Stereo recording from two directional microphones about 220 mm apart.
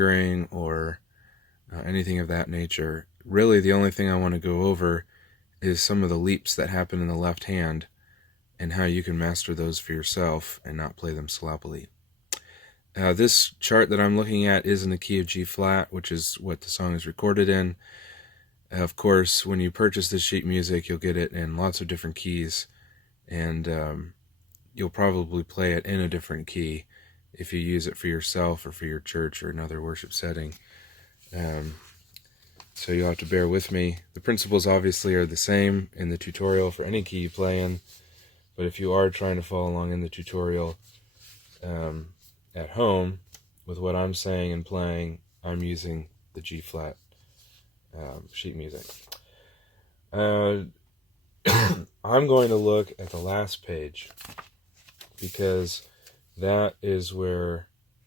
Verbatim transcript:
or uh, anything of that nature. Really, the only thing I want to go over is some of the leaps that happen in the left hand and how you can master those for yourself and not play them sloppily. Uh, this chart that I'm looking at is in the key of G flat, which is what the song is recorded in. Of course, when you purchase this sheet music, you'll get it in lots of different keys, and um, you'll probably play it in a different key if you use it for yourself or for your church or another worship setting. Um, so you'll have to bear with me. The principles obviously are the same in the tutorial for any key you play in, but if you are trying to follow along in the tutorial um, at home with what I'm saying and playing, I'm using the G flat um, sheet music. Uh, I'm going to look at the last page because that is where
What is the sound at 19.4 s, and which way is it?
Speech, 45° left (ahead or behind).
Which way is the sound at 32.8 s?
45° left (ahead or behind).